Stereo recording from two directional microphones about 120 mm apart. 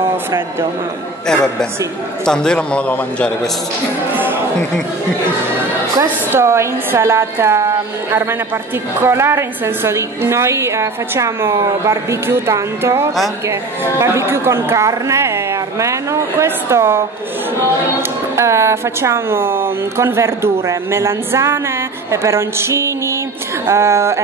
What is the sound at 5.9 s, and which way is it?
A woman's voice, 25° right (ahead or behind).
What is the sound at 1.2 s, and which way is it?
A woman's voice, 5° left (ahead or behind).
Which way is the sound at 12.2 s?
20° right (ahead or behind).